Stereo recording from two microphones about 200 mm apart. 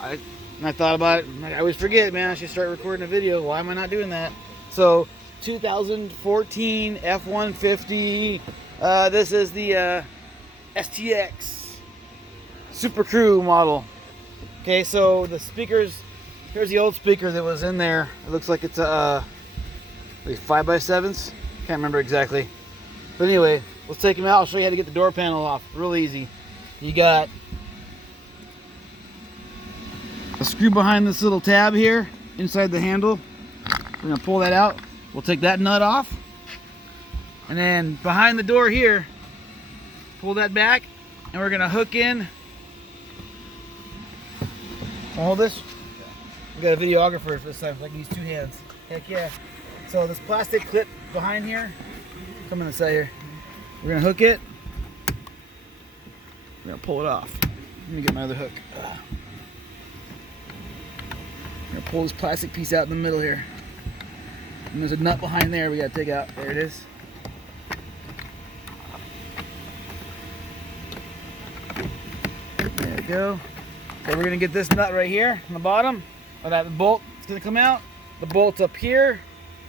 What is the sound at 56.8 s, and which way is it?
Speech, 40° right (ahead or behind).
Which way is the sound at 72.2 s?
5° right (ahead or behind).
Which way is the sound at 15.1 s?
25° right (ahead or behind).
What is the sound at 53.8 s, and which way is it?
Speech, 45° right (ahead or behind).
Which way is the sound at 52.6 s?
65° right (ahead or behind).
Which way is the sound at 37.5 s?
20° right (ahead or behind).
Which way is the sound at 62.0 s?
30° right (ahead or behind).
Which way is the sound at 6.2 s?
15° right (ahead or behind).